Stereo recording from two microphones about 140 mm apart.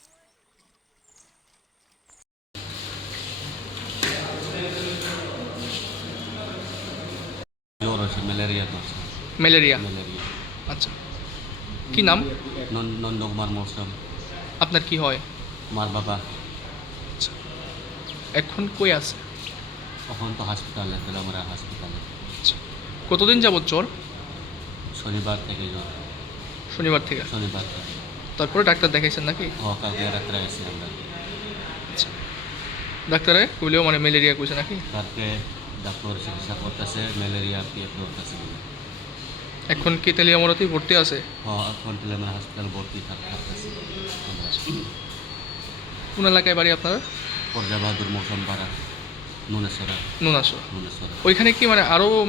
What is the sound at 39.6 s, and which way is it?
A man's voice, 10° left (ahead or behind).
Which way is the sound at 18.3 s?
15° left (ahead or behind).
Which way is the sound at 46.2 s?
15° left (ahead or behind).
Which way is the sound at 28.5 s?
10° left (ahead or behind).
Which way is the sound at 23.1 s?
10° left (ahead or behind).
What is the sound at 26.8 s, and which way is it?
Speech, 15° left (ahead or behind).